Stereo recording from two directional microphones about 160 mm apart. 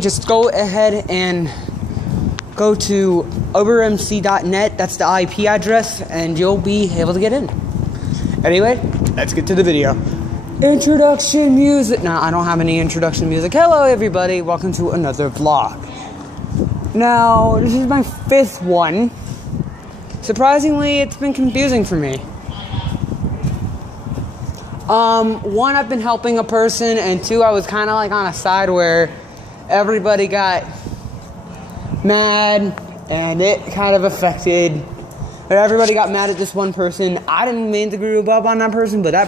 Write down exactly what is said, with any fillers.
just go ahead and go to ober m c dot net. That's the I P address, and you'll be able to get in. Anyway, let's get to the video. Introduction music. No, I don't have any introduction music. Hello, everybody. Welcome to another vlog. Now, this is my fifth one. Surprisingly, it's been confusing for me. Um, one, I've been helping a person, and two, I was kind of like on a side where everybody got mad, and it kind of affected, but everybody got mad at this one person. I didn't mean to group up on that person, but that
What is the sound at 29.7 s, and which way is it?
Speech, 15° right (ahead or behind).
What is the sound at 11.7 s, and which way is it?
Speech, 35° right (ahead or behind).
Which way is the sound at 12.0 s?
5° right (ahead or behind).